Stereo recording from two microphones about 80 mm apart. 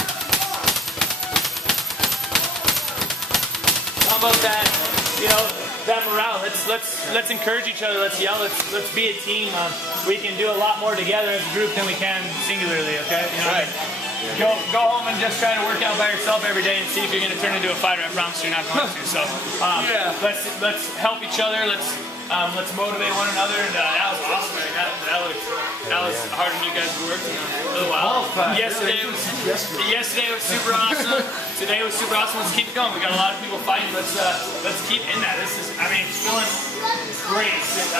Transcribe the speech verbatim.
How about that, you know, that morale? Let's let's let's encourage each other. Let's yell. Let's let's be a team. Um, we can do a lot more together as a group than we can singularly. Okay, you know, right. Go go home and just try to work out by yourself every day and see if you're going to turn into a fighter. I promise you're not going to. So um, yeah. let's let's help each other. Let's um, let's motivate one another. And uh, that was awesome. Man. That that was that was harder than you guys worked on for a while. Yesterday was yesterday was super awesome. Today was super awesome. Let's keep it going. We got a lot of people fighting. Let's uh, let's keep in that. This is I mean it's feeling great.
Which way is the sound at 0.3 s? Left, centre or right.
Centre.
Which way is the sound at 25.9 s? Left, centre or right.
Centre.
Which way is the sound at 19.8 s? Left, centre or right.
Centre.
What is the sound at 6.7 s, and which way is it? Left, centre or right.
Speech, centre.